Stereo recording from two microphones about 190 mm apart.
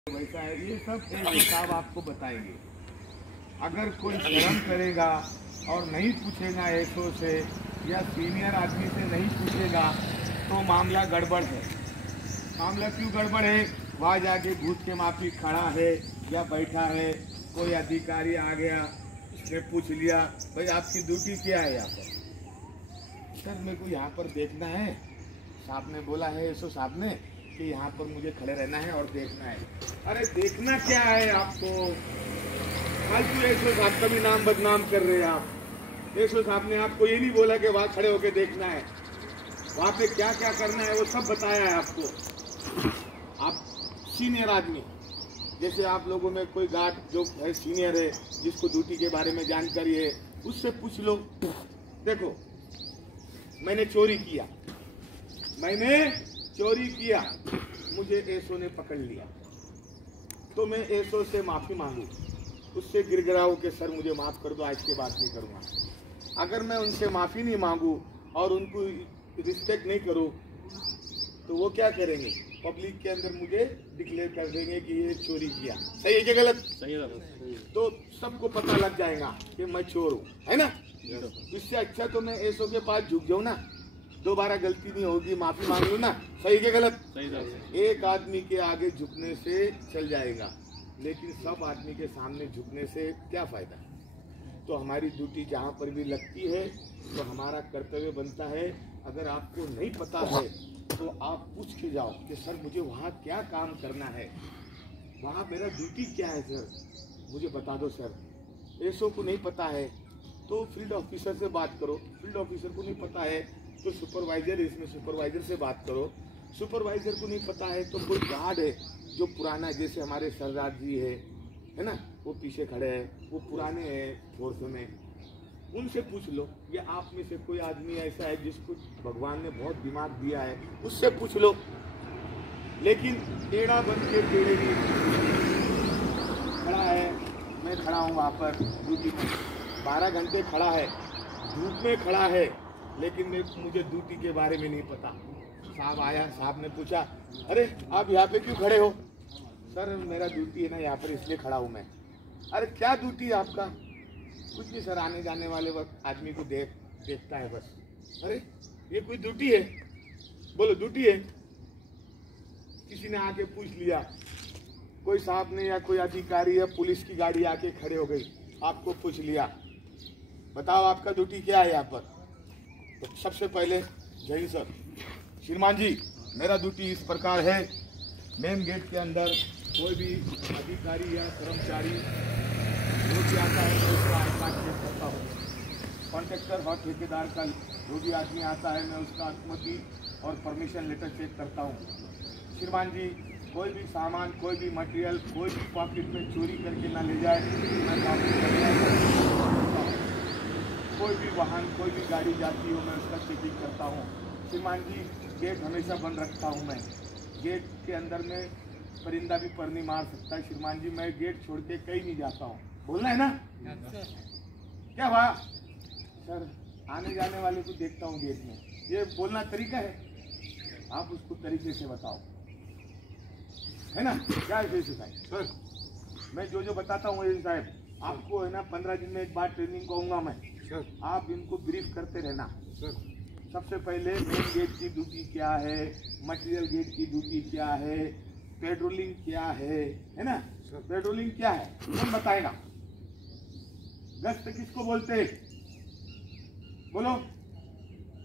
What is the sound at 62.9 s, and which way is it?
Speech, 35° left (ahead or behind).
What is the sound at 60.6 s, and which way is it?
Speech, 35° left (ahead or behind).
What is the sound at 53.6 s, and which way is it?
A man's voice, 45° left (ahead or behind).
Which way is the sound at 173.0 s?
35° left (ahead or behind).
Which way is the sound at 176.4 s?
20° left (ahead or behind).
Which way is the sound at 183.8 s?
25° left (ahead or behind).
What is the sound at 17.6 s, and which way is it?
Speech, 45° left (ahead or behind).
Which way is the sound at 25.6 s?
20° left (ahead or behind).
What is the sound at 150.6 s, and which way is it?
Speech, 35° left (ahead or behind).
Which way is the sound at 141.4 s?
15° right (ahead or behind).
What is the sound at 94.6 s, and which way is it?
Speech, 45° left (ahead or behind).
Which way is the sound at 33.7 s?
50° left (ahead or behind).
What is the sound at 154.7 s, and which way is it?
Speech, 25° left (ahead or behind).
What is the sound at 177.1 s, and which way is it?
A man's voice, 5° left (ahead or behind).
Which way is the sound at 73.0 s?
45° left (ahead or behind).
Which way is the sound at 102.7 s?
45° left (ahead or behind).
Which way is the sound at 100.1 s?
25° left (ahead or behind).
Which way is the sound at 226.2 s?
5° left (ahead or behind).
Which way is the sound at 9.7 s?
35° left (ahead or behind).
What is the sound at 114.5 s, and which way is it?
A man's voice, 45° left (ahead or behind).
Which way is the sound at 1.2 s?
40° right (ahead or behind).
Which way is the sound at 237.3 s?
10° left (ahead or behind).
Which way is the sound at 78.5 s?
10° left (ahead or behind).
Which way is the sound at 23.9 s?
35° left (ahead or behind).